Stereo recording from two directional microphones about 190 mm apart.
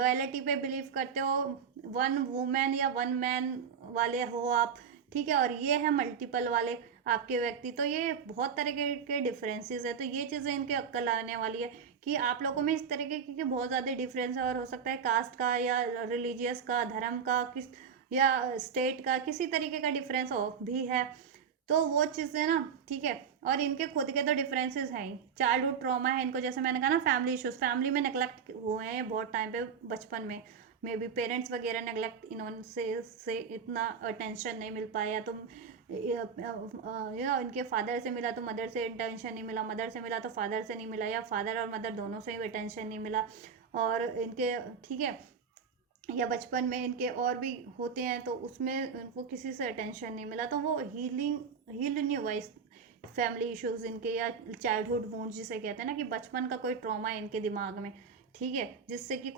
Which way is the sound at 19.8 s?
40° right (ahead or behind).